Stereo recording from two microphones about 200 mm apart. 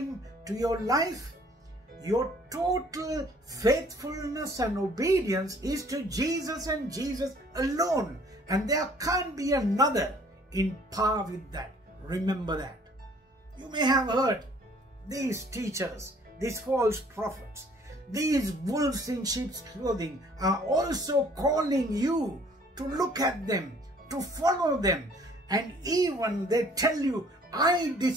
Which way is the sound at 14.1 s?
20° right (ahead or behind).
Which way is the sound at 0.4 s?
15° right (ahead or behind).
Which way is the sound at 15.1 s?
15° right (ahead or behind).